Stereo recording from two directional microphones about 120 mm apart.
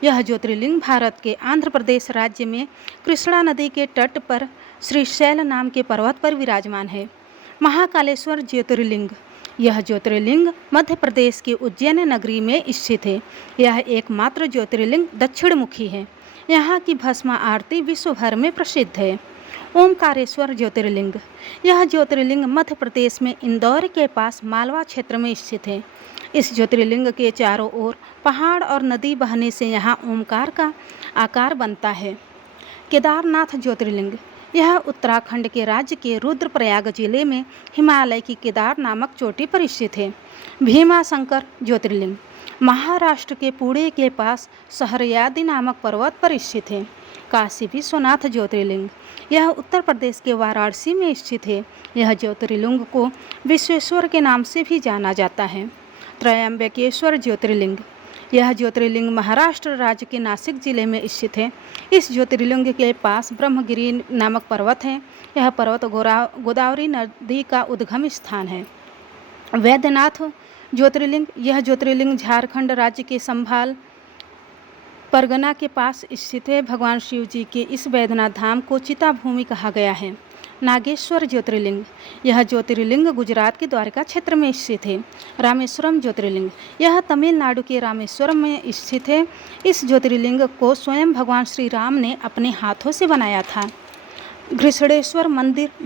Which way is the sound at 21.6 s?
35° right (ahead or behind).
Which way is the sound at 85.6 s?
35° right (ahead or behind).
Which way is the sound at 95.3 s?
15° right (ahead or behind).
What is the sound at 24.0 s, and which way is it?
A woman's voice, 50° right (ahead or behind).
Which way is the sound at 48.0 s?
45° right (ahead or behind).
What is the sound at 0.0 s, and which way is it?
Speech, 40° right (ahead or behind).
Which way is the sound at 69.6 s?
40° right (ahead or behind).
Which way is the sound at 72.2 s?
45° right (ahead or behind).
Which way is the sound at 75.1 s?
45° right (ahead or behind).